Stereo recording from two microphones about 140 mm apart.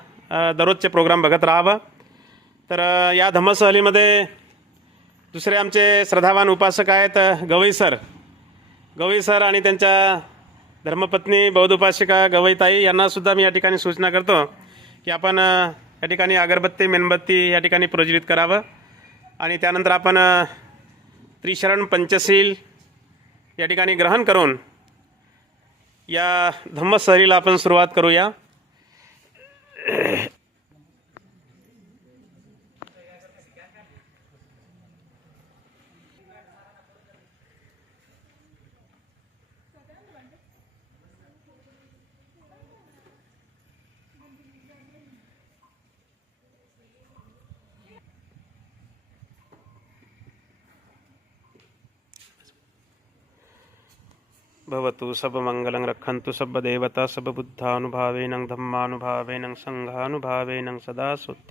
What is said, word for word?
दररोजचे प्रोग्राम बघत राहावं. तर या धम्मसहलीमध्ये दुसरे आमचे श्रद्धावान उपासक आहेत गवई सर. गवई सर आणि त्यांच्या धर्मपत्नी बौद्ध उपासिका गवईताई यांनासुद्धा मी या ठिकाणी सूचना करतो की आपण या ठिकाणी अगरबत्ती मेणबत्ती या ठिकाणी प्रज्वलित करावं. आणि त्यानंतर आपण त्रिशरण पंचशील या ठिकाणी ग्रहण करून या धम्मसहलीला आपण सुरुवात करूया. भवतु सब मंगलं रक्षन्तु सब देवता सब बुद्धानुभावेन धम्मानुभावेन संघानुभावेन सदा सुत्य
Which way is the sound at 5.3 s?
40° right (ahead or behind).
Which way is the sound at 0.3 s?
35° right (ahead or behind).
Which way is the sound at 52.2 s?
25° right (ahead or behind).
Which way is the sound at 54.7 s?
20° right (ahead or behind).